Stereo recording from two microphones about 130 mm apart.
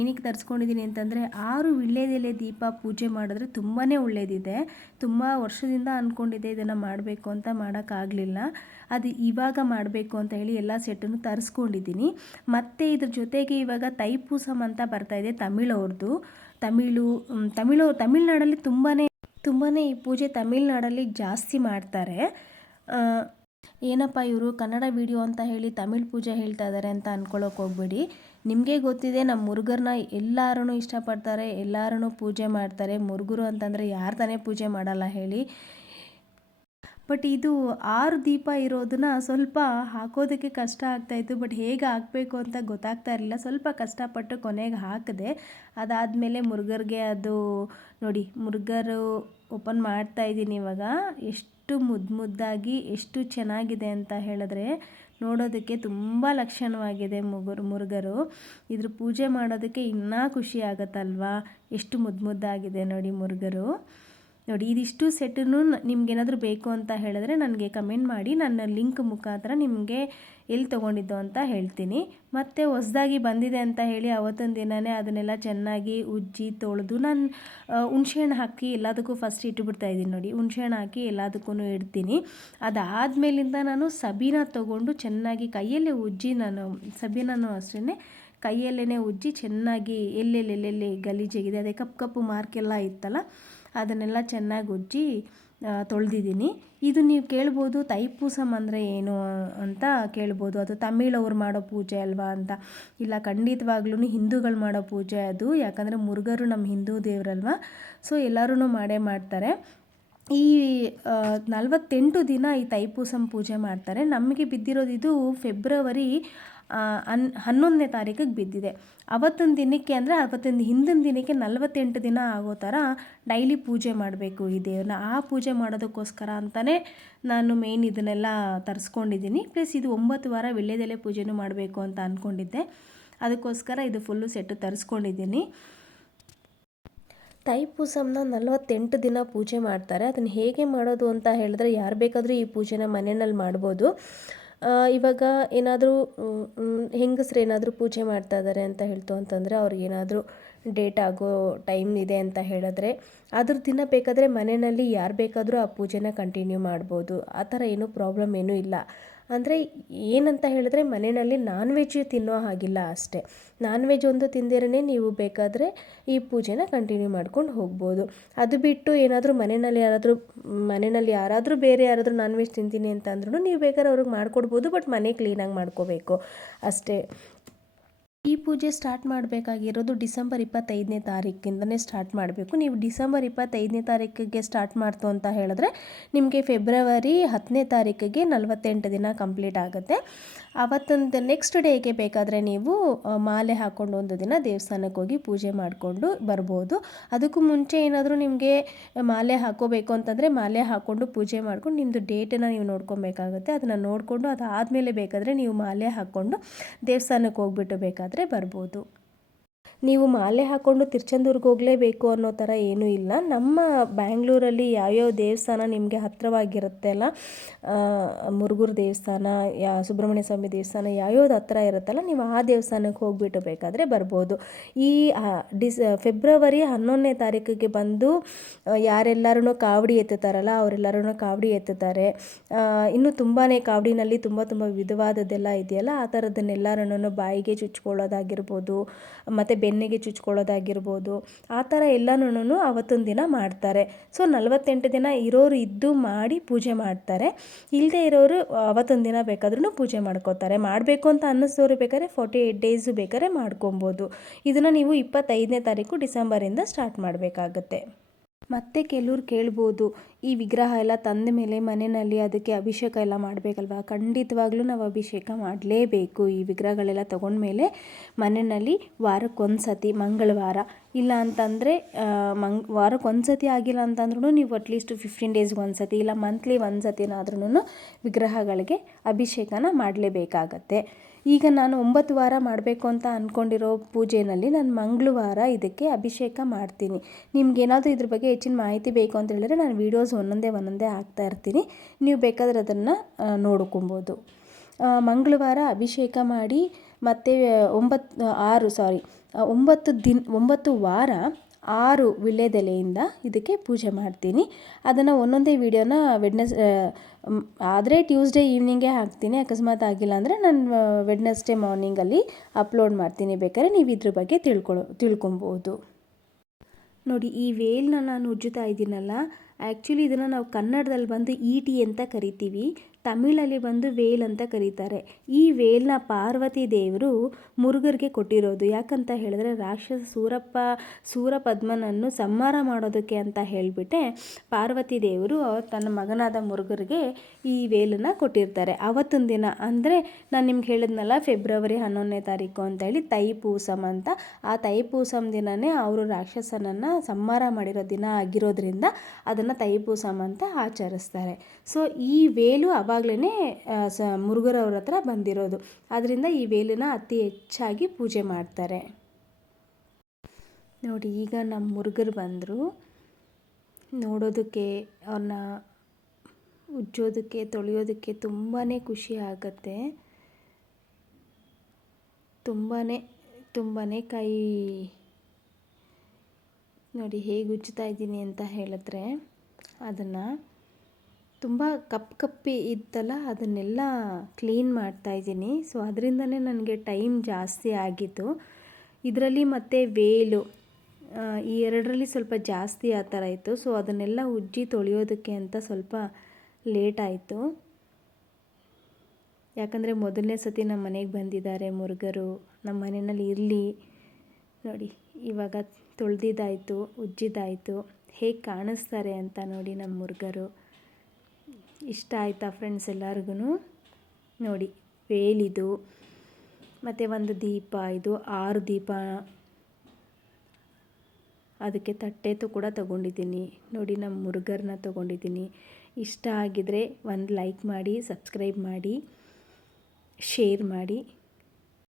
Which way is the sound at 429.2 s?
5° left (ahead or behind).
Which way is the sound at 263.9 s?
25° left (ahead or behind).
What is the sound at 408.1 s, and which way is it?
A woman's voice, 15° left (ahead or behind).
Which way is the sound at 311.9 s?
30° left (ahead or behind).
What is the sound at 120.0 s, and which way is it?
A woman's voice, 15° left (ahead or behind).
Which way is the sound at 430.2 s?
10° left (ahead or behind).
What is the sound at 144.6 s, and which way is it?
A woman's voice, 35° left (ahead or behind).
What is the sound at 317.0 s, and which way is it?
A woman's voice, 20° left (ahead or behind).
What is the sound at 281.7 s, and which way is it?
A woman's voice, 10° left (ahead or behind).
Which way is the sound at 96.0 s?
15° left (ahead or behind).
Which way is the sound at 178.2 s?
25° left (ahead or behind).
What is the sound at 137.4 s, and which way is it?
A woman's voice, 35° left (ahead or behind).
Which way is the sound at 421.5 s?
10° left (ahead or behind).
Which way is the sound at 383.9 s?
20° left (ahead or behind).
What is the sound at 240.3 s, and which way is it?
A woman's voice, 25° left (ahead or behind).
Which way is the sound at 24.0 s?
30° left (ahead or behind).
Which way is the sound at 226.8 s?
10° left (ahead or behind).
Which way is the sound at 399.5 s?
15° left (ahead or behind).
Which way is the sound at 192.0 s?
30° left (ahead or behind).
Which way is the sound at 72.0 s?
15° left (ahead or behind).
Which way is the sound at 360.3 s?
25° left (ahead or behind).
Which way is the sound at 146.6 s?
25° left (ahead or behind).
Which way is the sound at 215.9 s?
25° left (ahead or behind).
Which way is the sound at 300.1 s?
25° left (ahead or behind).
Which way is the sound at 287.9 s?
25° left (ahead or behind).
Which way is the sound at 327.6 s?
15° left (ahead or behind).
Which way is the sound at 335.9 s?
15° left (ahead or behind).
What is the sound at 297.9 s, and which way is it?
A woman's voice, 35° left (ahead or behind).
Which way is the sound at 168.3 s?
25° left (ahead or behind).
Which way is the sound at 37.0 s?
20° left (ahead or behind).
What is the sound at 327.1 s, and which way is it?
Speech, centre (ahead or behind).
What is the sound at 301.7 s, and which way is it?
A woman's voice, 30° left (ahead or behind).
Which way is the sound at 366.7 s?
20° left (ahead or behind).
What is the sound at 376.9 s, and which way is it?
A woman's voice, 25° left (ahead or behind).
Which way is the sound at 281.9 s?
25° left (ahead or behind).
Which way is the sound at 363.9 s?
20° left (ahead or behind).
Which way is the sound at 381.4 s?
20° left (ahead or behind).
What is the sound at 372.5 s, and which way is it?
A woman's voice, 15° left (ahead or behind).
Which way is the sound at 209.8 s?
30° left (ahead or behind).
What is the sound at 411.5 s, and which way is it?
A woman's voice, 15° left (ahead or behind).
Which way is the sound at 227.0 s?
20° left (ahead or behind).